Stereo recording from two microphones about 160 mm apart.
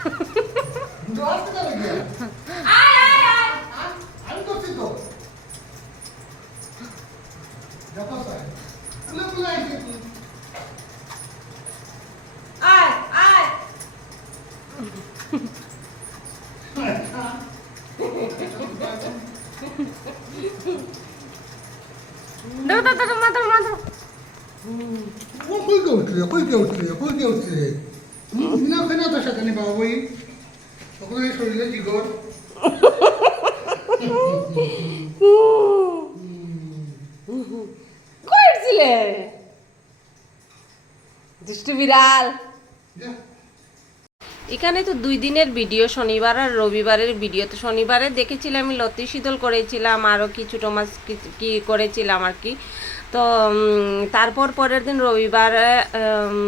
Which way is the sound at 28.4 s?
20° left (ahead or behind).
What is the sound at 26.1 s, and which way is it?
A man's voice, 15° left (ahead or behind).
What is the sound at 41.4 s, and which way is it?
Speech, 20° left (ahead or behind).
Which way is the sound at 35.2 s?
15° left (ahead or behind).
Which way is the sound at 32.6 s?
15° left (ahead or behind).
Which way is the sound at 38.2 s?
25° left (ahead or behind).